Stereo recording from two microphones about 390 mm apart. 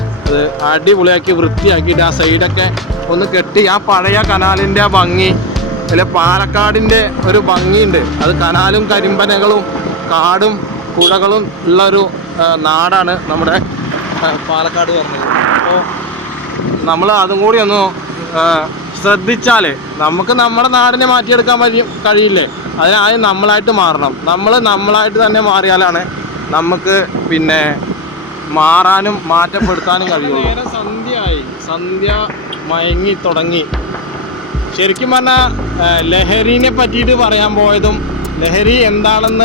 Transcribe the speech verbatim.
അത് അടിപൊളിയാക്കി വൃത്തിയാക്കിയിട്ട് ആ സൈഡൊക്കെ ഒന്ന് കെട്ടി ആ പഴയ കനാലിൻ്റെ ആ ഭംഗി, അല്ലെ പാലക്കാടിൻ്റെ ഒരു ഭംഗിയുണ്ട്. അത് കനാലും കരിമ്പനകളും കാടും പുഴകളും ഉള്ളൊരു നാടാണ് നമ്മുടെ പാലക്കാട് പറഞ്ഞത്. അപ്പോൾ നമ്മൾ അതും കൂടി ഒന്ന് ശ്രദ്ധിച്ചാൽ നമുക്ക് നമ്മുടെ നാടിനെ മാറ്റിയെടുക്കാൻ പറ്റും കഴിയില്ലേ? അതിനാദ്യം നമ്മളായിട്ട് മാറണം. നമ്മൾ നമ്മളായിട്ട് തന്നെ മാറിയാലാണ് നമുക്ക് പിന്നെ മാറാനും മാറ്റപ്പെടുത്താനും കഴിയുള്ളൂ. നേരെ സന്ധ്യയായി, സന്ധ്യ മയങ്ങി തുടങ്ങി. ശരിക്കും പറഞ്ഞാൽ ലഹരിനെ പറ്റിയിട്ട് പറയാൻ പോയതും ലഹരി എന്താണെന്ന്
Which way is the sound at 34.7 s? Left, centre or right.
Centre.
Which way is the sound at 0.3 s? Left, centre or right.
Centre.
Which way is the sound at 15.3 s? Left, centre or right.
Right.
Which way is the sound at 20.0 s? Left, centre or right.
Centre.